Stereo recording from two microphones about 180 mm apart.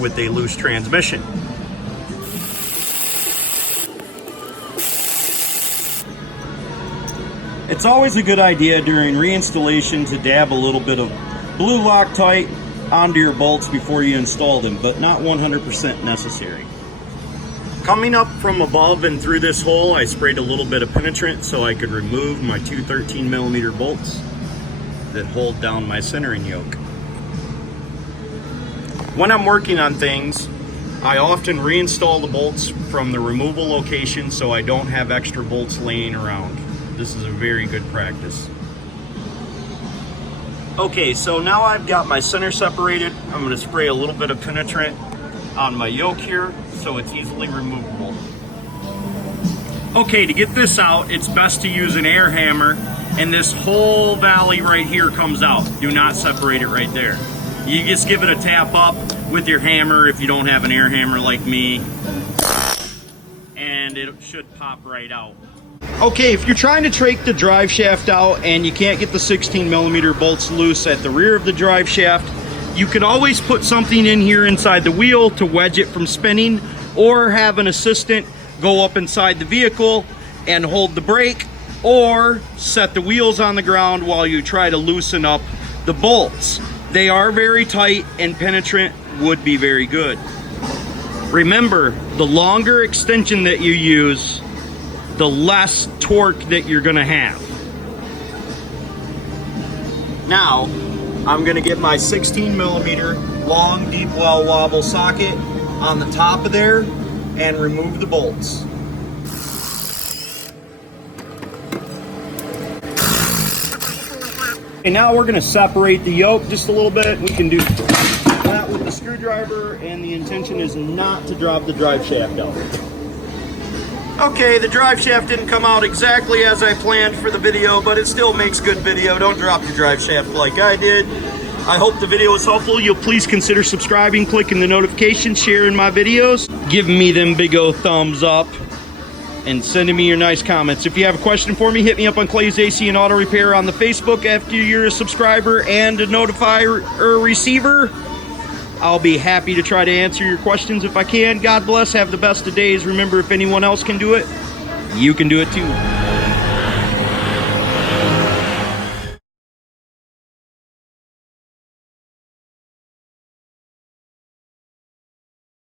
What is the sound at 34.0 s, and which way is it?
Speech, 5° left (ahead or behind).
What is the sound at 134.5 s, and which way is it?
Speech, 45° right (ahead or behind).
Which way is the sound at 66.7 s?
50° right (ahead or behind).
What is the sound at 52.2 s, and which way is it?
Speech, 70° right (ahead or behind).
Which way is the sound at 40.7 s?
10° left (ahead or behind).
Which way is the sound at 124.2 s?
10° left (ahead or behind).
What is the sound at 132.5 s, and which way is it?
Speech, 5° left (ahead or behind).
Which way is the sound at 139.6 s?
45° right (ahead or behind).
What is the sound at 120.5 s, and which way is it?
Speech, 55° left (ahead or behind).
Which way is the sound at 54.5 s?
10° left (ahead or behind).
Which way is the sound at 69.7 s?
50° right (ahead or behind).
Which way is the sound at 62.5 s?
Centre (ahead or behind).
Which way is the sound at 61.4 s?
5° left (ahead or behind).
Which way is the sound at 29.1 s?
10° left (ahead or behind).